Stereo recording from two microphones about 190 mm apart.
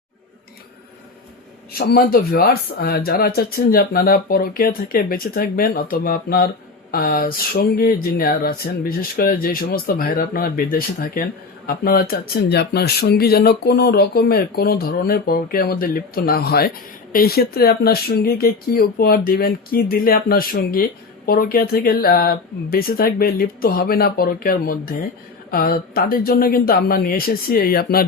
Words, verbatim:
সম্মানিত ভিউয়ার্স, যারা চাচ্ছেন যে আপনারা পরকীয়া থেকে বেঁচে থাকবেন অথবা আপনার সঙ্গী যিনি আর আছেন, বিশেষ করে যে সমস্ত ভাইরা আপনারা বিদেশে থাকেন, আপনারা চাচ্ছেন যে আপনার সঙ্গী যেন কোনো রকমের কোনো ধরনের পরকীয়ার মধ্যে লিপ্ত না হয়, এই ক্ষেত্রে আপনার সঙ্গীকে কি উপহার দিবেন, কি দিলে আপনার সঙ্গী পরকীয়া থেকে বেঁচে থাকবে, লিপ্ত হবে না পরকীয়ার মধ্যে, তাদের জন্য কিন্তু আমরা নিয়ে এসেছি এই আপনার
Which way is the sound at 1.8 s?
55° left (ahead or behind).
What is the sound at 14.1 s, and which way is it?
Speech, 55° left (ahead or behind).